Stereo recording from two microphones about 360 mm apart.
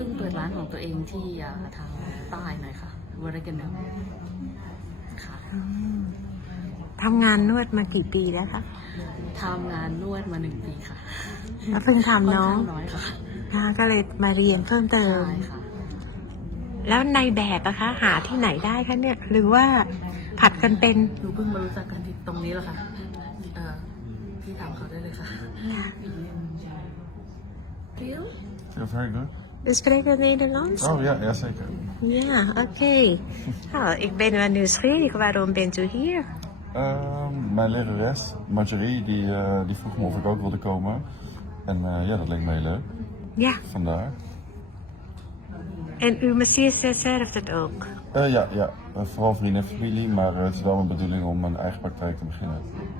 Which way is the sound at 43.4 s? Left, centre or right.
Centre.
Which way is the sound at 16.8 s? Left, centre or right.
Centre.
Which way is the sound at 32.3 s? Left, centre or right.
Centre.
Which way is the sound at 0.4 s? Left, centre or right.
Centre.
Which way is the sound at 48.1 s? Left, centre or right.
Centre.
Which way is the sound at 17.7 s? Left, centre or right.
Centre.